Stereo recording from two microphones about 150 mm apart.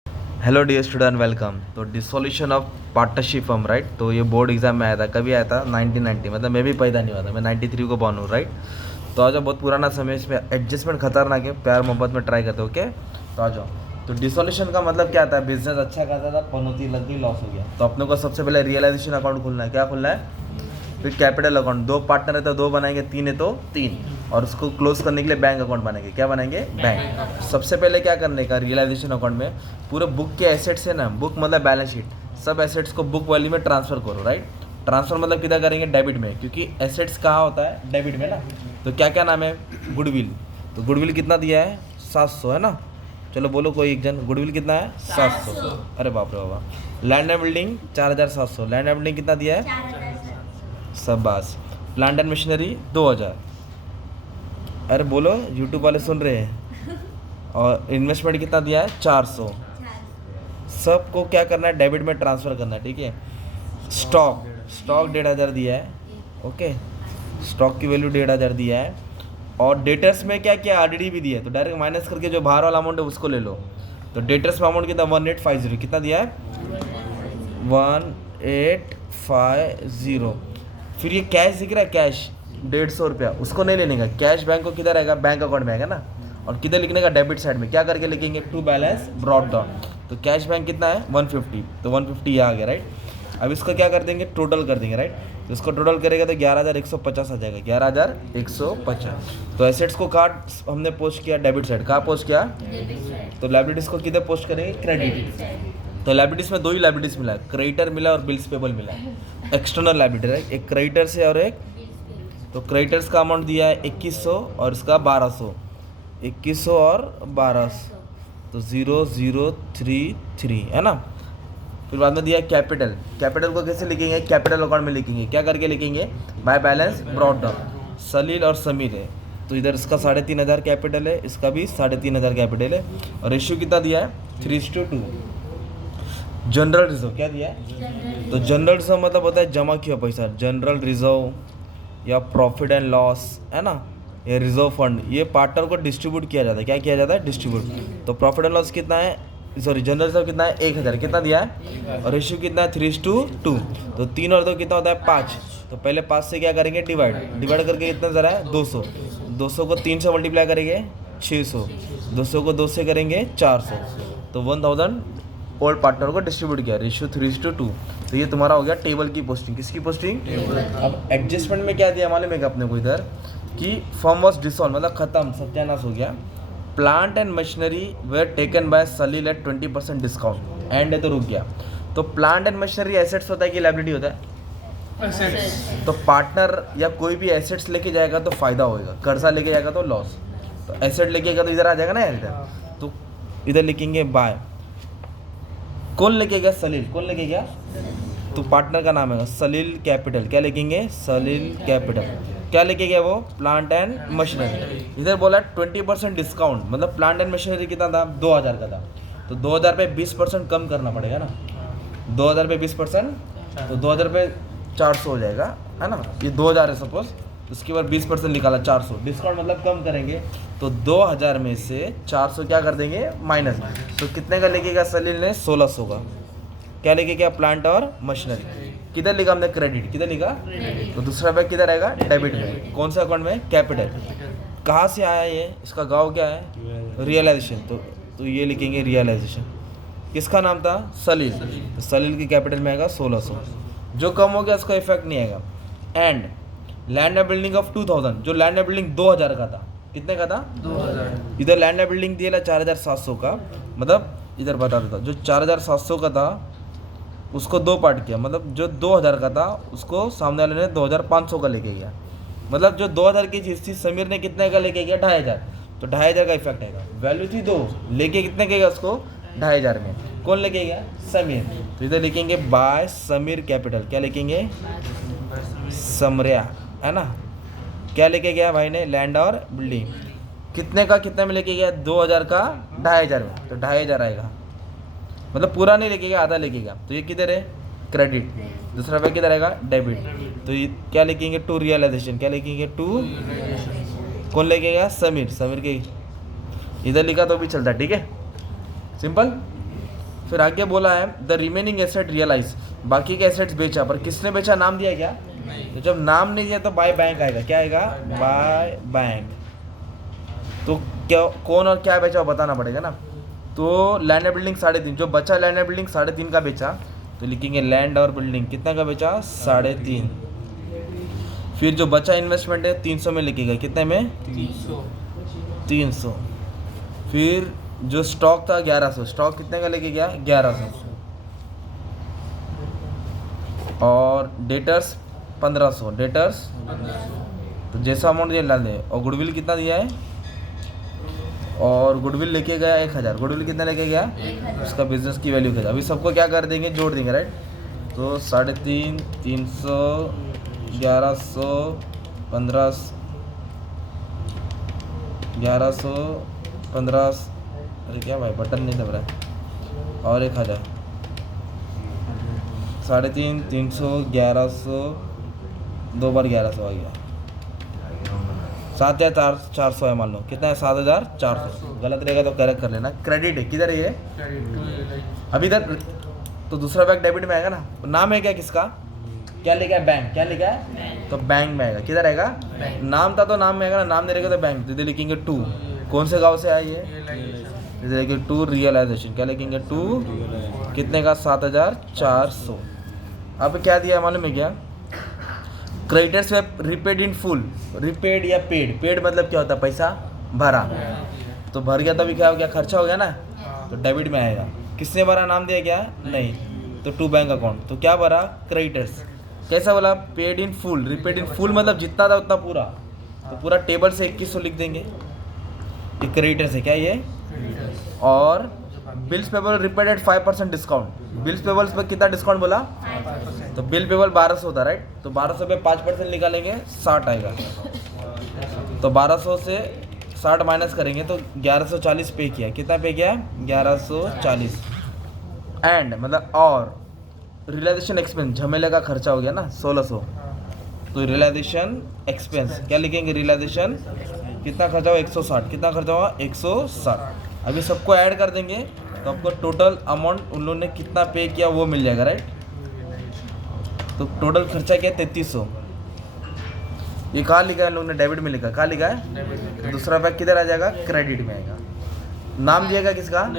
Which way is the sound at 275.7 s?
55° right (ahead or behind).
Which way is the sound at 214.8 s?
25° right (ahead or behind).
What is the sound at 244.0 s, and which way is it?
A man's voice, 30° right (ahead or behind).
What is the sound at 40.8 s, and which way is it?
A man's voice, 90° right.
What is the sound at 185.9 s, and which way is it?
Speech, 25° right (ahead or behind).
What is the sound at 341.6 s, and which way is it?
A man's voice, 30° right (ahead or behind).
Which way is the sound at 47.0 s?
50° right (ahead or behind).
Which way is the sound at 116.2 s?
65° right (ahead or behind).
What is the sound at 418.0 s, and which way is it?
Speech, 30° right (ahead or behind).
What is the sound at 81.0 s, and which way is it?
A man's voice, 50° right (ahead or behind).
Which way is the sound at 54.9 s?
60° right (ahead or behind).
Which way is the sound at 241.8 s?
60° right (ahead or behind).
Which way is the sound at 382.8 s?
35° right (ahead or behind).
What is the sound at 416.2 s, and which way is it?
A man's voice, 50° right (ahead or behind).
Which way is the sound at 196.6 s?
50° right (ahead or behind).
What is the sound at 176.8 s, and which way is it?
A man's voice, 35° right (ahead or behind).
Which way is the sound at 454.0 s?
40° right (ahead or behind).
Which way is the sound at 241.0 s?
35° right (ahead or behind).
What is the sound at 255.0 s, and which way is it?
A man's voice, 40° right (ahead or behind).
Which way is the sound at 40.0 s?
50° right (ahead or behind).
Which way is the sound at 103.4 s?
50° right (ahead or behind).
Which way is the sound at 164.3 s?
50° right (ahead or behind).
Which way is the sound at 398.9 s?
25° right (ahead or behind).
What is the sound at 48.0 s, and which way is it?
A man's voice, 75° right (ahead or behind).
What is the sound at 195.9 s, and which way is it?
Speech, 35° right (ahead or behind).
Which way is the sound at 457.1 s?
30° right (ahead or behind).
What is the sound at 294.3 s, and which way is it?
A man's voice, 55° right (ahead or behind).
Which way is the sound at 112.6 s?
40° right (ahead or behind).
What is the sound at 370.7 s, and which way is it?
A man's voice, 45° right (ahead or behind).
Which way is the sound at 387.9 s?
25° right (ahead or behind).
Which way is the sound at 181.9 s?
30° right (ahead or behind).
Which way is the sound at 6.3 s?
10° right (ahead or behind).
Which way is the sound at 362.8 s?
40° right (ahead or behind).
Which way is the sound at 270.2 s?
45° right (ahead or behind).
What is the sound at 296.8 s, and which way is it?
Speech, 45° right (ahead or behind).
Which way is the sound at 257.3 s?
40° right (ahead or behind).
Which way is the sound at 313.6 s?
35° right (ahead or behind).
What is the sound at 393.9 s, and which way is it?
Speech, 30° right (ahead or behind).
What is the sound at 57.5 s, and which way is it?
Speech, 50° right (ahead or behind).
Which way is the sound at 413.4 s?
35° right (ahead or behind).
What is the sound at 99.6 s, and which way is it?
A man's voice, 50° right (ahead or behind).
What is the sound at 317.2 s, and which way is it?
Speech, 35° right (ahead or behind).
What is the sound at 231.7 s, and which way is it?
Speech, 25° right (ahead or behind).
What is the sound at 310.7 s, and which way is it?
Speech, 50° right (ahead or behind).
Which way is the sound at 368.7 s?
45° right (ahead or behind).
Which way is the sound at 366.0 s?
50° right (ahead or behind).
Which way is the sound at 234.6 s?
60° right (ahead or behind).